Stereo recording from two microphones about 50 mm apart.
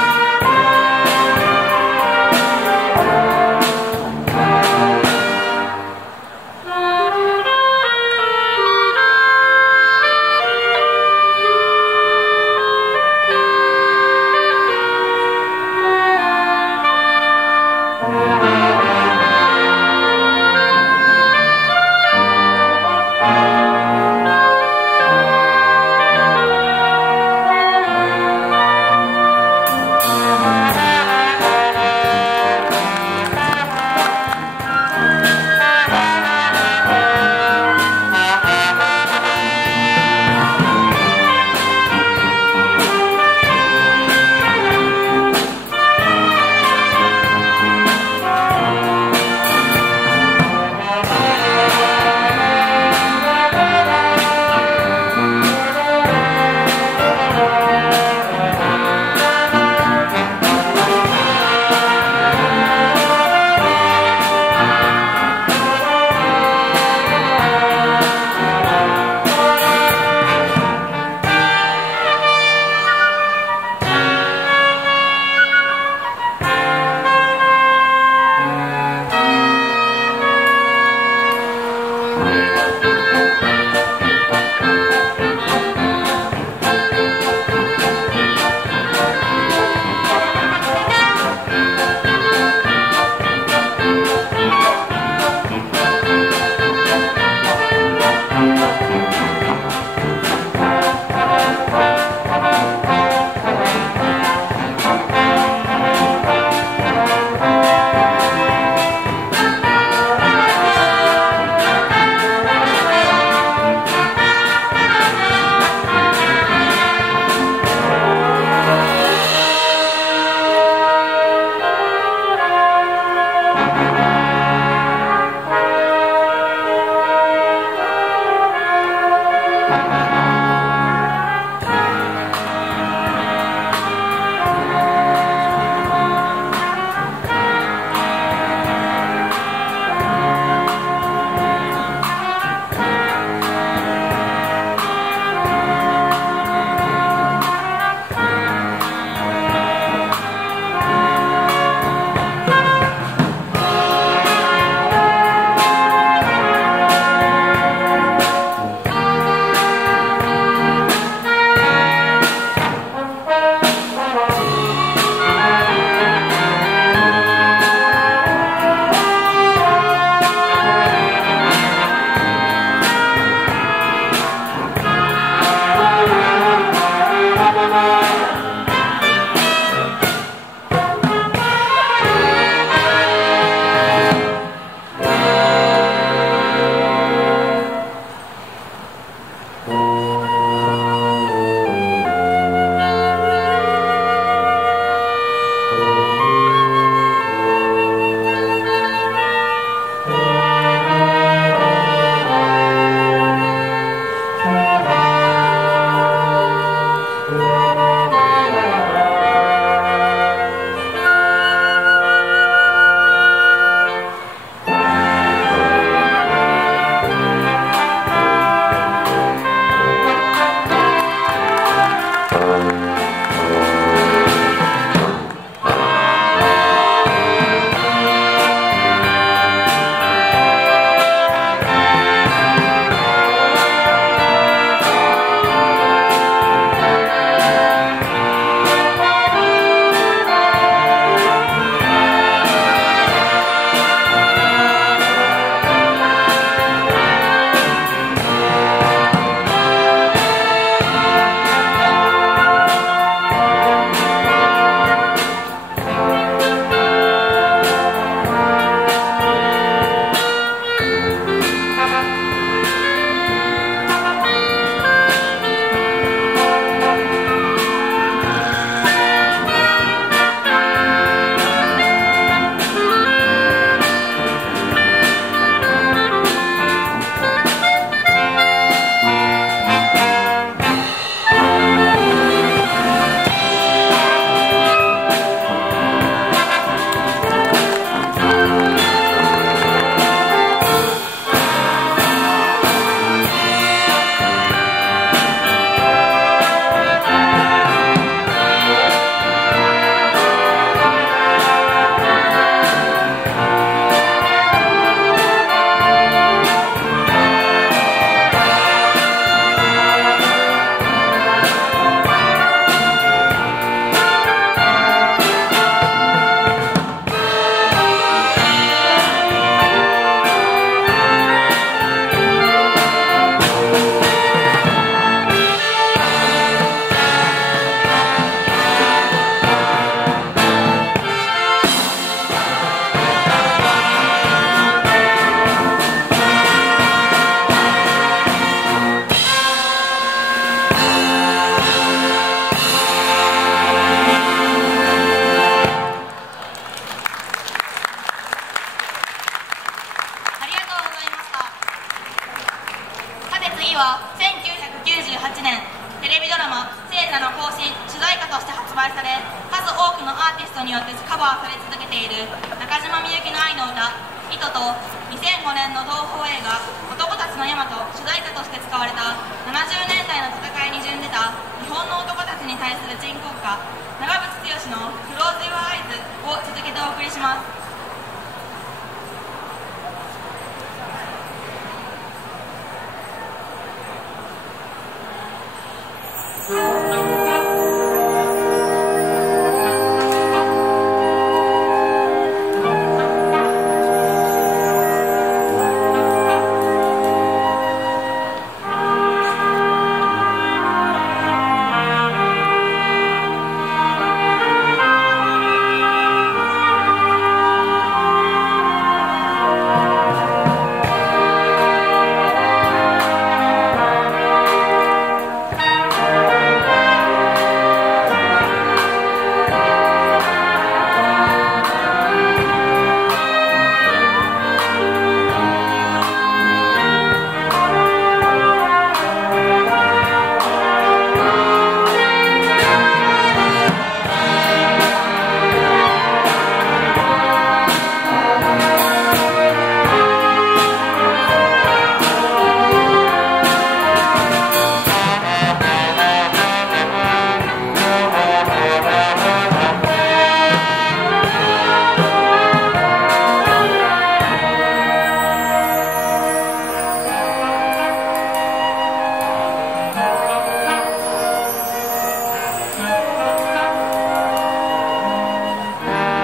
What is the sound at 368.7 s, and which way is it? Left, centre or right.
A woman's voice, centre.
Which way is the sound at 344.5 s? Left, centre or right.
Centre.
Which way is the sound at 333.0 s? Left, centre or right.
Centre.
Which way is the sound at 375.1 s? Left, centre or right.
Centre.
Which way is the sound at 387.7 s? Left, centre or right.
Right.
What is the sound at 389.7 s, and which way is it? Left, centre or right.
Music, right.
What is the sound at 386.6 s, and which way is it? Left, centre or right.
Train, centre.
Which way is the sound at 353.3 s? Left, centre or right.
Centre.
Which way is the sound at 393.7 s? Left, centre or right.
Right.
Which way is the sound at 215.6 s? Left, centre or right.
Centre.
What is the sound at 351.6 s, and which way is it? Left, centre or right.
Applause, left.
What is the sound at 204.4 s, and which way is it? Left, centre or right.
Music, centre.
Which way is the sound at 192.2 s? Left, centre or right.
Centre.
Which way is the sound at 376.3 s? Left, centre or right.
Centre.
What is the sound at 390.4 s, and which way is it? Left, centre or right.
Music, right.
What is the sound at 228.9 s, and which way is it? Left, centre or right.
Music, centre.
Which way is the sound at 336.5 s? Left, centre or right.
Centre.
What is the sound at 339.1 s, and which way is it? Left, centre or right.
Music, right.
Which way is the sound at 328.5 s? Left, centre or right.
Right.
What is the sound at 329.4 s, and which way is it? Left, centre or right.
Music, centre.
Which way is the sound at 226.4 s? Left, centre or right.
Centre.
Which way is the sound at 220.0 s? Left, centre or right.
Centre.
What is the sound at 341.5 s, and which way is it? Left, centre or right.
Music, right.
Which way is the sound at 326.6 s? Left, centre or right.
Right.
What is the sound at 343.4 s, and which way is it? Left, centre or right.
Music, centre.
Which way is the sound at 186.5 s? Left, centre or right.
Centre.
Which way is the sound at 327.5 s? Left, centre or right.
Right.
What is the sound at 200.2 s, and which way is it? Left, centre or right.
Brass instrument, centre.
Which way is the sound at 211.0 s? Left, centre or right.
Centre.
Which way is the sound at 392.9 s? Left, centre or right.
Centre.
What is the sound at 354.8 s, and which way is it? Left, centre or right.
A woman's voice, centre.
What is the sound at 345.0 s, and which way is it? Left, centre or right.
Music, centre.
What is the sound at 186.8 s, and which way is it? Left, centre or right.
Music, centre.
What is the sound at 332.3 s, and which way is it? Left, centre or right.
Music, right.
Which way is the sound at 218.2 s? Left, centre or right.
Centre.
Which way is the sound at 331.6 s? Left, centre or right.
Right.